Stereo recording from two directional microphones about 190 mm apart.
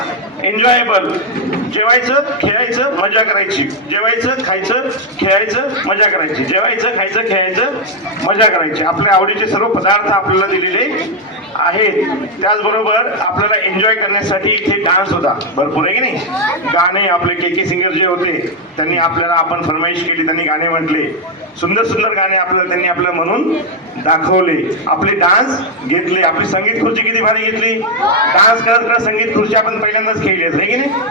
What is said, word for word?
Enjoyable, जेवायचं खेळायचं मजा करायची, जेवायचं खायचं खेळायचं मजा करायची, जेवायचं खायचं खेळायचं मजा करायची. आपल्या आवडीचे सर्व पदार्थ आपल्याला दिलेले आहेत. त्याचबरोबर आपल्याला एन्जॉय करण्यासाठी इथे डान्स होता भरपूर आहे की नाही. गाणे आपले के के सिंगर जे होते त्यांनी आपल्याला आपण फरमाईश केली, त्यांनी गाणे म्हटले, सुंदर सुंदर गाणे आपल्याला त्यांनी आपल्याला म्हणून दाखवले. आपले डान्स घेतले, आपली संगीत खुर्ची किती भारी घेतली. डान्स करत करत संगीत खुर्ची आपण पहिल्यांदाच खेळली आहे की नाही.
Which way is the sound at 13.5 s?
25° left (ahead or behind).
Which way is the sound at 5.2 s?
30° left (ahead or behind).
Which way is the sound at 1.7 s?
30° left (ahead or behind).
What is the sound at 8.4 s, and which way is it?
A man's voice, 25° left (ahead or behind).